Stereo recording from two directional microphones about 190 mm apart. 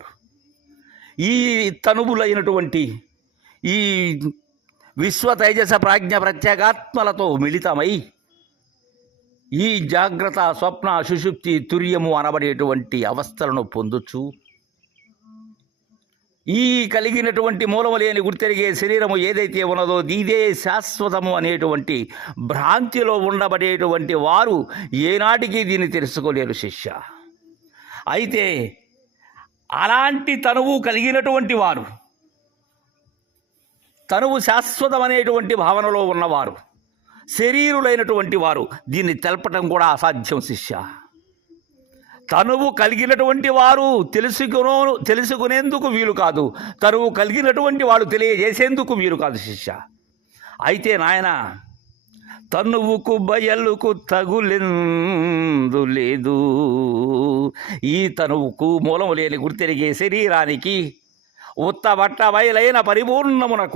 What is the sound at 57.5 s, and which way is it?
A man's voice, 25° right (ahead or behind).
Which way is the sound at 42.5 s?
45° right (ahead or behind).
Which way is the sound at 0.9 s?
25° right (ahead or behind).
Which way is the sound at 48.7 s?
30° right (ahead or behind).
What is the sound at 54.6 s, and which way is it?
Mantra, 20° right (ahead or behind).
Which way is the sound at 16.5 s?
25° right (ahead or behind).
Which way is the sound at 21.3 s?
25° right (ahead or behind).